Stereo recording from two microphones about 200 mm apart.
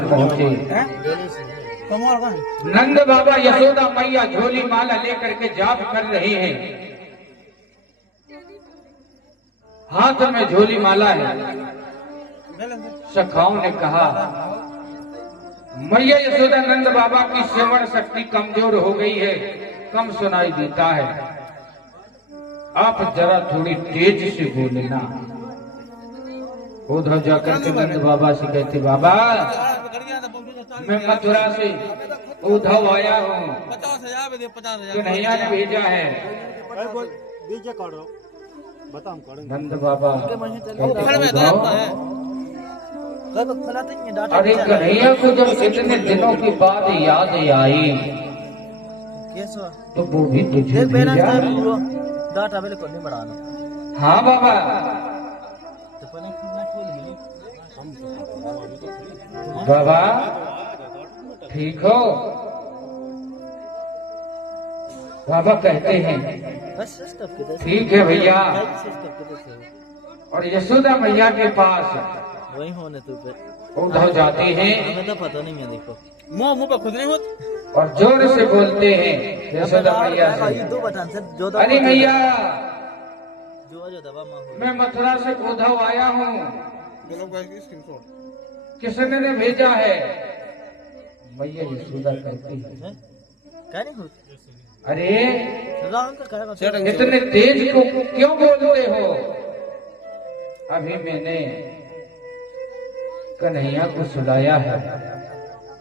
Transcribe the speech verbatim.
नंद बाबा यशोदा मैया झोली माला लेकर के जाप कर रही हैं। हाथ में झोली माला है। सखाओं ने कहा मैया यशोदा नंद बाबा की श्रवण शक्ति कमजोर हो गई है, कम सुनाई देता है, आप जरा थोड़ी तेज से बोलना। उधर जाकर के नंद बाबा से कहते बाबा मैं मथुरा से उद्धव आया हूँ, कन्हैया ने भेजा है। नंद बाबा अरे कन्हैया को जब इतने दिनों की बात याद आई तो वो भी तुझे भेजा। हाँ बाबा बाबा ठीक हो? बाबा कहते हैं ठीक है भैया। और यशोदा मैया के पास वही होने तो उद्धव जाते हैं। हमें तो पता नहीं है, देखो मुंह मुंह पर खुद नहीं होता और जोर से बोलते हैं यशोदा मैया से, अरे मैया मैं मथुरा से उद्धव आया हूँ, किसने ने भेजा है? मैया यशोदा कहती है अरे इतने तेज को क्यों बोलते हो? अभी मैंने कन्हैया को सुलाया है,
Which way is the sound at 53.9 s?
55° right (ahead or behind).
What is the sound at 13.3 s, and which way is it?
A man's voice, 55° right (ahead or behind).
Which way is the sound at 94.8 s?
55° right (ahead or behind).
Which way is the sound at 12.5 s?
55° left (ahead or behind).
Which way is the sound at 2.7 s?
55° right (ahead or behind).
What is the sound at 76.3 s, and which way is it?
Speech, 60° left (ahead or behind).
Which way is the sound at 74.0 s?
55° right (ahead or behind).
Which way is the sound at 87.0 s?
55° left (ahead or behind).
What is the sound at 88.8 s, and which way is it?
A man's voice, 55° right (ahead or behind).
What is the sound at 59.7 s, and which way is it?
A man's voice, 55° right (ahead or behind).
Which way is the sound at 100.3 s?
55° right (ahead or behind).